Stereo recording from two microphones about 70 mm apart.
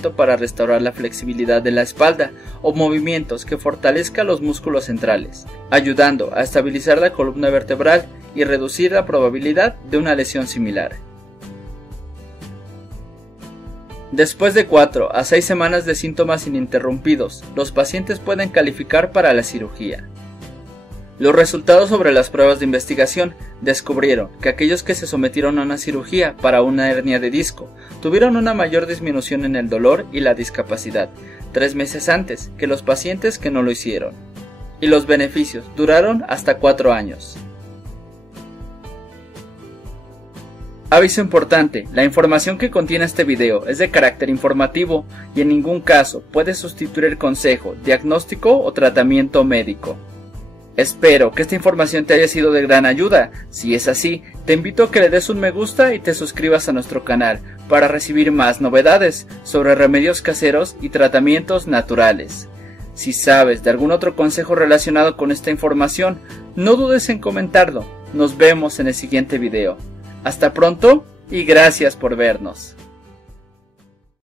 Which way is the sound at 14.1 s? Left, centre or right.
Centre.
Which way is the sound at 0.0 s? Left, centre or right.
Centre.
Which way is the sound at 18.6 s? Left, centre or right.
Centre.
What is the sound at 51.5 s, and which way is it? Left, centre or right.
Speech, right.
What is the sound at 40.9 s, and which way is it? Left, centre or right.
Speech, centre.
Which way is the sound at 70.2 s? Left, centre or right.
Centre.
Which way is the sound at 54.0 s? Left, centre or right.
Right.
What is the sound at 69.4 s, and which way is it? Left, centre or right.
Speech, right.